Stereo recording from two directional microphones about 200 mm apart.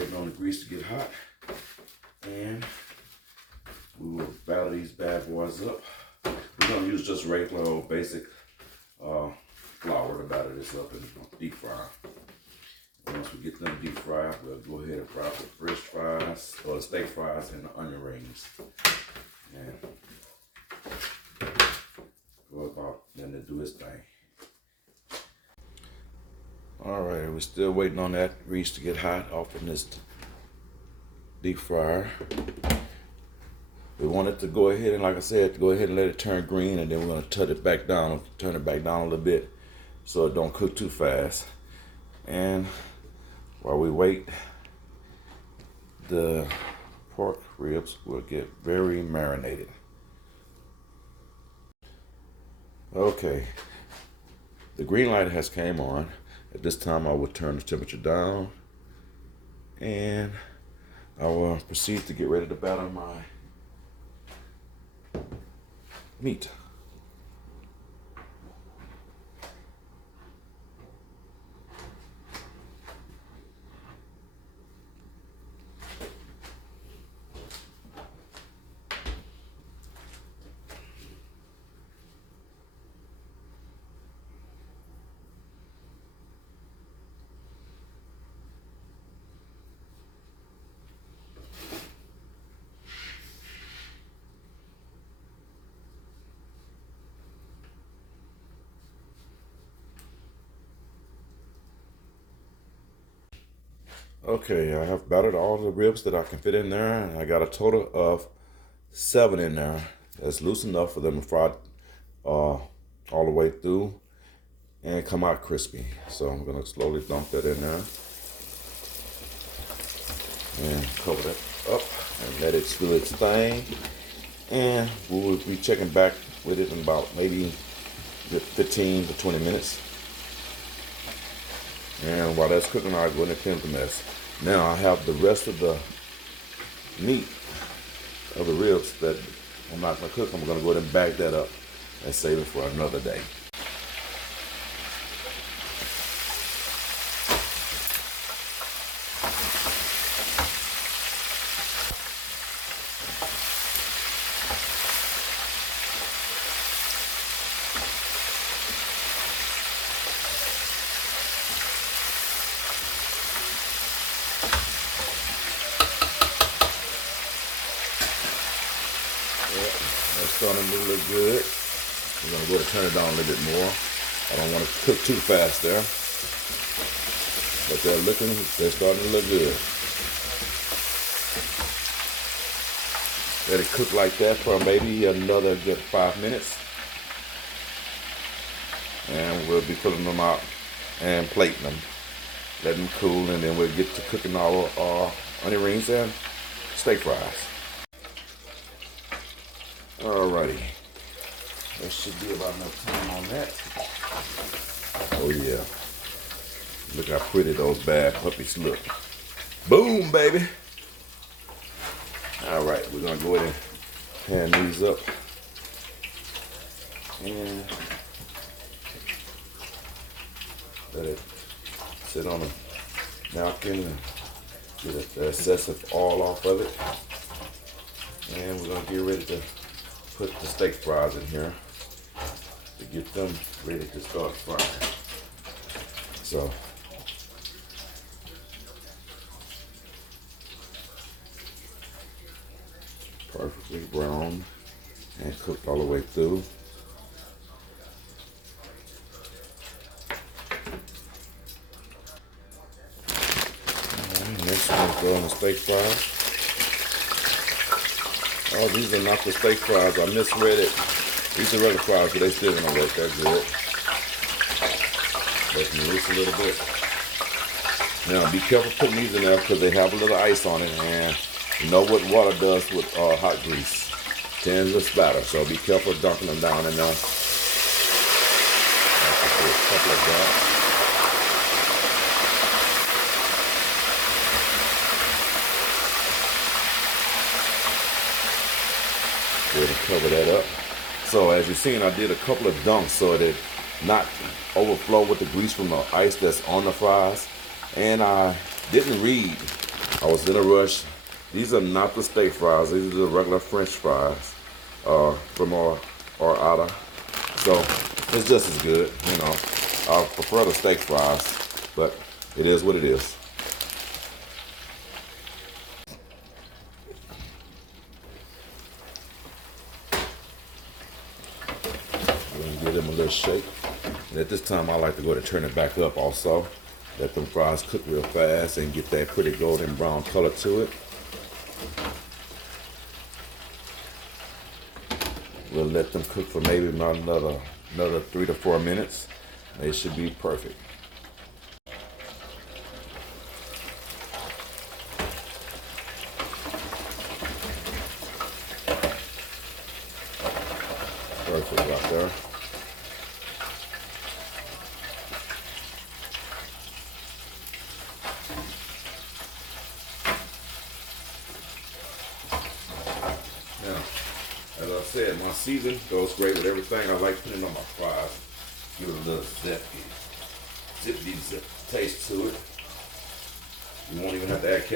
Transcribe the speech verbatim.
Waiting on the grease to get hot. And we will batter these bad boys up. We're going to use just regular old basic uh, flour to batter this up and deep fry. And once we get them deep fried, we'll go ahead and fry up the fresh fries, or the steak fries and the onion rings. And go about then to do his thing. Alright, we're still waiting on that grease to get hot off in this deep fryer. We want it to go ahead and, like I said, to go ahead and let it turn green, and then we're going to turn it back down, turn it back down a little bit so it don't cook too fast. And while we wait, the pork ribs will get very marinated. Okay, the green light has came on. At this time, I will turn the temperature down, and I will proceed to get ready to batter my meat. Okay, I have battered all the ribs that I can fit in there, and I got a total of seven in there. That's loose enough for them to fry uh, all the way through and come out crispy. So I'm gonna slowly dump that in there and cover that up and let it do its thing. And we will be checking back with it in about maybe fifteen to twenty minutes. And while that's cooking, I'll go in and clean the mess. Now I have the rest of the meat of the ribs that I'm not gonna cook. I'm gonna go ahead and bag that up and save it for another day. That's starting to look good. We're going to go to turn it down a little bit more. I don't want to cook too fast there. But they're looking, they're starting to look good. Let it cook like that for maybe another good five minutes. And we'll be pulling them out and plating them. Let them cool, and then we'll get to cooking our uh, onion rings and steak fries. Alrighty. There should be about enough time on that. Oh yeah. Look how pretty those bad puppies look. Boom, baby. Alright, we're gonna go ahead and pan these up. And let it sit on a napkin and get the excessive oil off of it. And we're gonna get ready to put the steak fries in here to get them ready to start frying. So perfectly brown and cooked all the way through. Alright, next we're throw in the steak fries. Oh, these are not the steak fries. I misread it. These are regular fries, but they still gonna work that good. Let them loose a little bit. Now, be careful putting these in there because they have a little ice on it, and you know what water does with uh, hot grease. Tends to splatter, so be careful dumping them down in there. A couple of that. Go ahead and cover that up. So as you've seen, I did a couple of dunks so that it not overflow with the grease from the ice that's on the fries. And I didn't read. I was in a rush. These are not the steak fries. These are the regular French fries uh, from our, our Ada. So it's just as good, you know. I prefer the steak fries, but it is what it is. Give them a little shake. And at this time, I like to go ahead and turn it back up also. Let them fries cook real fast and get that pretty golden brown color to it. We'll let them cook for maybe about another, another three to four minutes. They should be perfect. Perfect right there. As I said, my season goes great with everything. I like putting on my fries. Give it a little zippy, zippy zip taste to it. You won't even have to add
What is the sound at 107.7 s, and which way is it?
Speech, 45° left (ahead or behind).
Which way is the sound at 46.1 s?
10° left (ahead or behind).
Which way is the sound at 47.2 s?
20° left (ahead or behind).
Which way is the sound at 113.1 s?
20° left (ahead or behind).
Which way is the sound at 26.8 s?
5° left (ahead or behind).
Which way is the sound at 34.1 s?
15° left (ahead or behind).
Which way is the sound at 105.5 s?
20° left (ahead or behind).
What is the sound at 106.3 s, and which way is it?
Speech, 25° left (ahead or behind).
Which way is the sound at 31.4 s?
30° left (ahead or behind).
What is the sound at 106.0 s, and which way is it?
Speech, 40° left (ahead or behind).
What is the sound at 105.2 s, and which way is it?
Speech, 35° left (ahead or behind).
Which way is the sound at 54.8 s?
30° left (ahead or behind).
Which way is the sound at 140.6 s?
20° left (ahead or behind).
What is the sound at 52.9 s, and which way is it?
Speech, 15° left (ahead or behind).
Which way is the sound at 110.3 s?
20° left (ahead or behind).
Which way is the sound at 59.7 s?
40° left (ahead or behind).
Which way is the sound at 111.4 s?
15° left (ahead or behind).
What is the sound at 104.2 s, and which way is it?
Speech, 10° left (ahead or behind).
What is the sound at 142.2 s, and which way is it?
Speech, 15° left (ahead or behind).